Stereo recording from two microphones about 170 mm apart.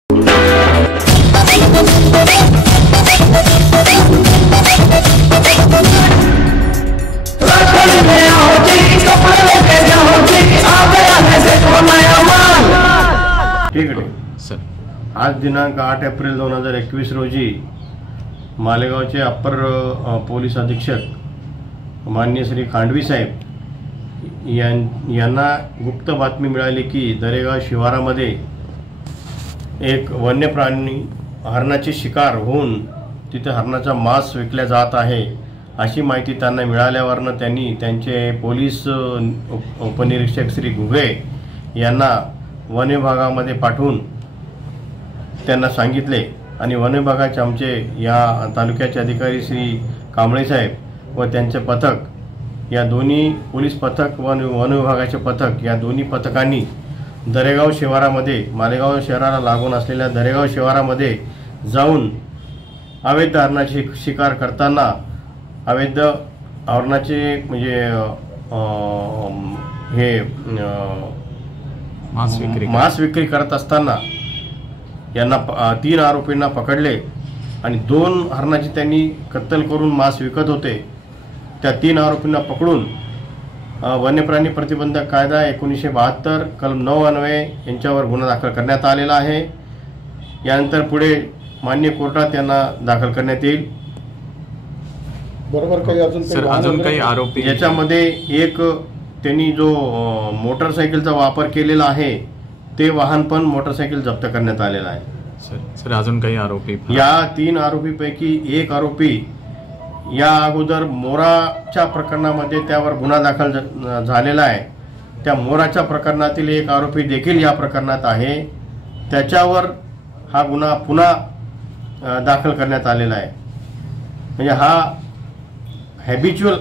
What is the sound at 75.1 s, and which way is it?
Speech, centre (ahead or behind).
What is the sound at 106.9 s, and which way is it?
A man's voice, 10° right (ahead or behind).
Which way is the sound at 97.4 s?
Centre (ahead or behind).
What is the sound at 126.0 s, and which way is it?
Speech, 10° right (ahead or behind).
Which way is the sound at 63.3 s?
10° right (ahead or behind).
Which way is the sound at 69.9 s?
5° right (ahead or behind).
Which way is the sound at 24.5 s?
5° right (ahead or behind).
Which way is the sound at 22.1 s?
5° right (ahead or behind).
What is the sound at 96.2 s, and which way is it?
A man's voice, 10° left (ahead or behind).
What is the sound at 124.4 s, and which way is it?
Speech, 10° right (ahead or behind).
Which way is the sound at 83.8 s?
5° right (ahead or behind).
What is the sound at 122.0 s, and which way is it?
Speech, 15° right (ahead or behind).